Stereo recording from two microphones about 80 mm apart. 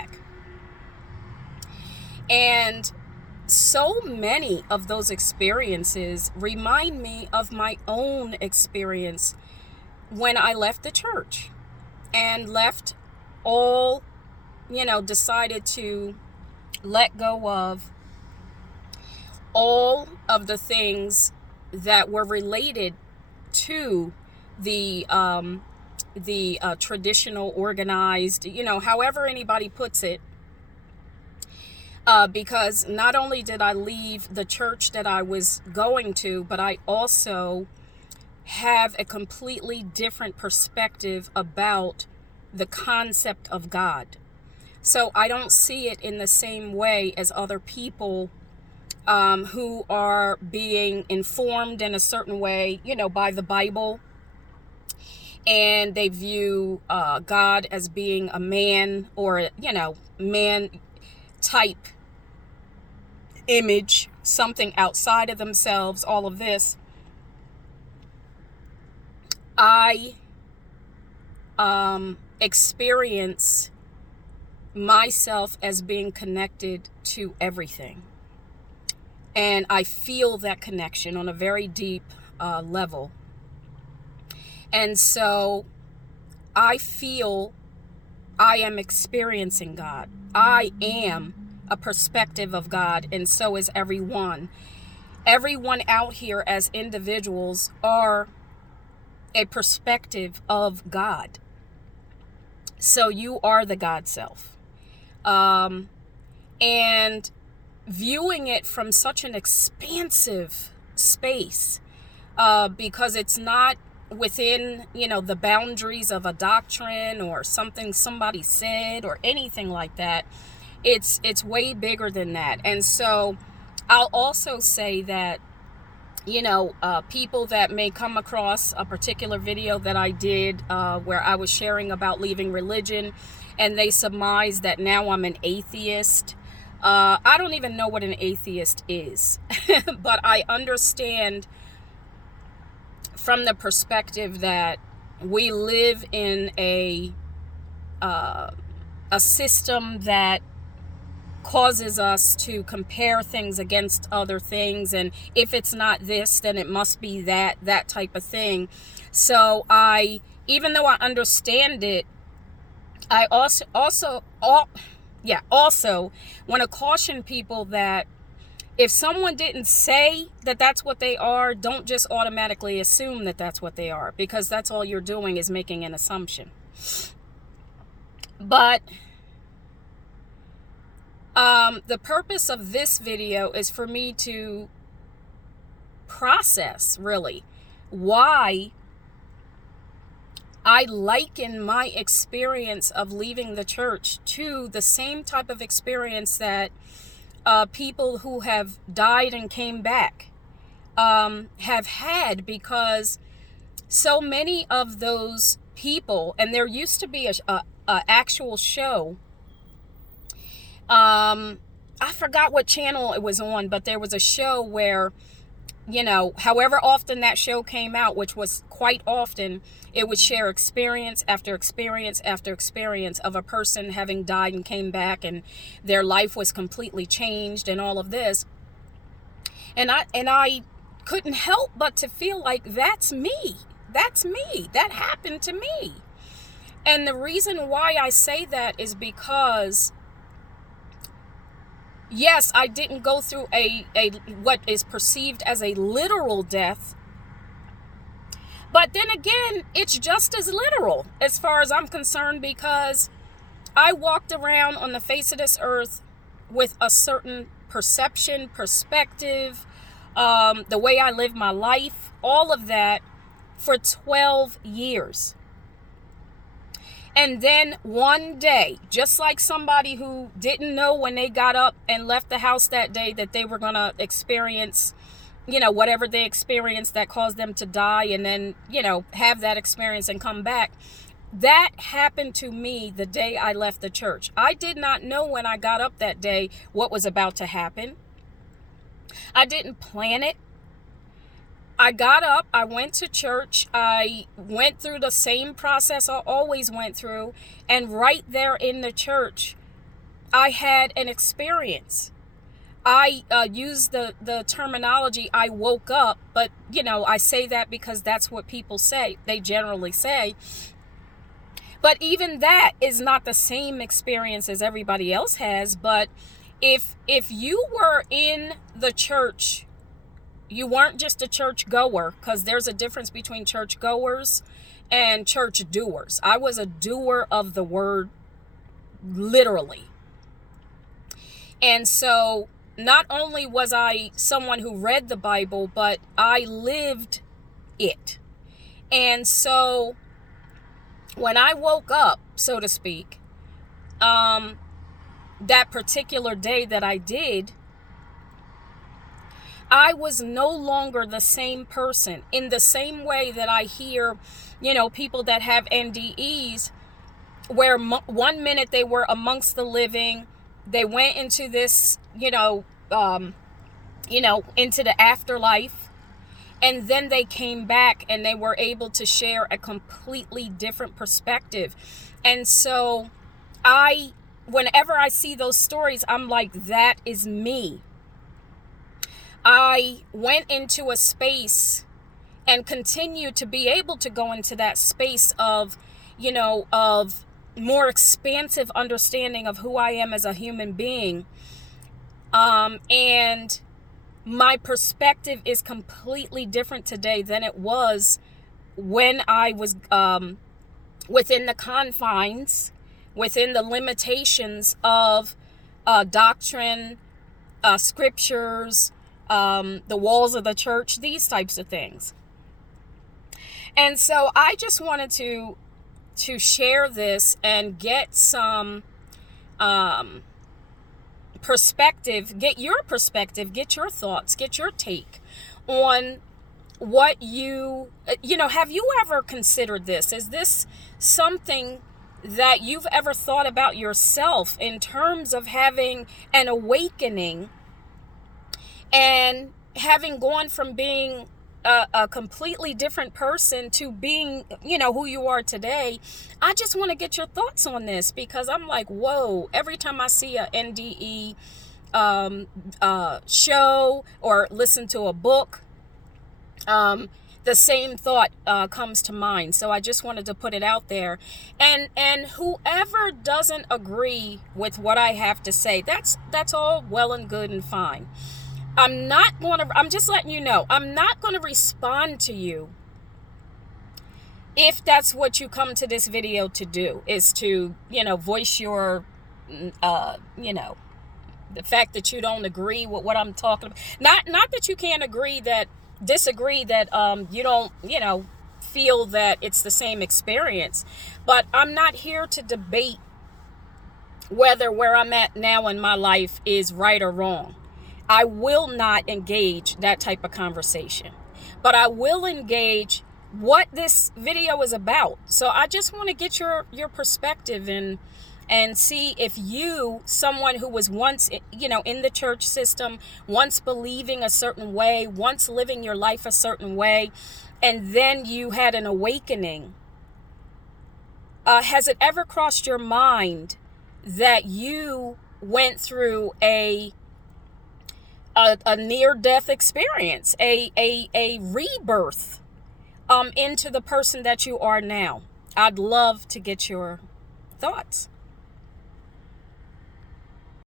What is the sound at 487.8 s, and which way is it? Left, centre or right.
Speech, right.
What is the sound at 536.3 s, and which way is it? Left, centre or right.
Speech, right.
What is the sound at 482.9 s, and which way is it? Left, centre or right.
Speech, right.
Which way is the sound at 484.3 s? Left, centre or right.
Right.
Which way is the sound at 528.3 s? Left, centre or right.
Right.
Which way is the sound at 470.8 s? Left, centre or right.
Right.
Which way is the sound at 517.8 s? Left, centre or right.
Right.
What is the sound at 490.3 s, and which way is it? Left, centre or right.
Speech, right.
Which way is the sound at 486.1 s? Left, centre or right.
Right.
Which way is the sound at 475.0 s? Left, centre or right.
Right.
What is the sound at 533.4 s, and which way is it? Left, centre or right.
Speech, right.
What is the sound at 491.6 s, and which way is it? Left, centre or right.
Speech, right.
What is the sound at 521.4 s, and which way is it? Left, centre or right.
Speech, right.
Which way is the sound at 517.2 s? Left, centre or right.
Right.